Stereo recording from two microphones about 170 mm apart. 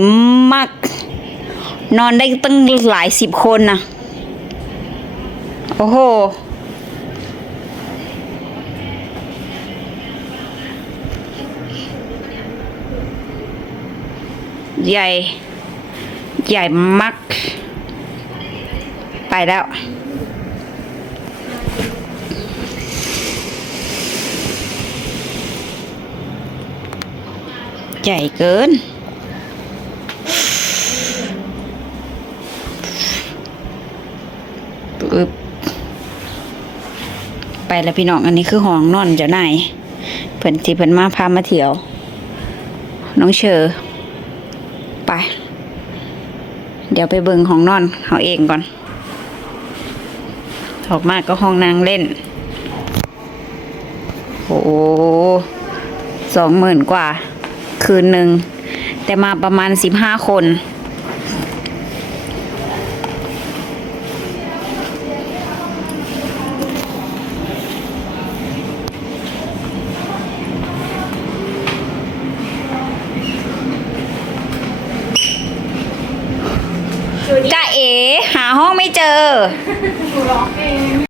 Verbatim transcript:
มากนอนได้ตั้งหลายสิบคนนะโอ้โหใหญ่ใหญ่มากไปแล้วใหญ่เกินปึ๊บไปแล้วพี่น้องอันนี้คือห้องนอนเจ้านายเพิ่นที่เพิ่นมาพามาเที่ยวน้องเชอไปเดี๋ยวไปเบิ่งห้องนอนเขาเองก่อนออกมาก็ห้องนางเล่นโอ้สองหมื่นกว่าคืนหนึ่งแต่มาประมาณสิบห้าคนจ้าเอ๋หาห้องไม่เจอ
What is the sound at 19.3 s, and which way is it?
A woman's voice, centre (ahead or behind).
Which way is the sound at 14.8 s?
Centre (ahead or behind).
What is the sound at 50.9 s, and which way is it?
Speech, 5° left (ahead or behind).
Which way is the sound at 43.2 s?
10° left (ahead or behind).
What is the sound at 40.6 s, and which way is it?
Speech, 5° left (ahead or behind).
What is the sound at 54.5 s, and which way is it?
Speech, centre (ahead or behind).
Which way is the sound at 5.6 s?
Centre (ahead or behind).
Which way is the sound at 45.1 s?
25° left (ahead or behind).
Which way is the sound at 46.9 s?
25° left (ahead or behind).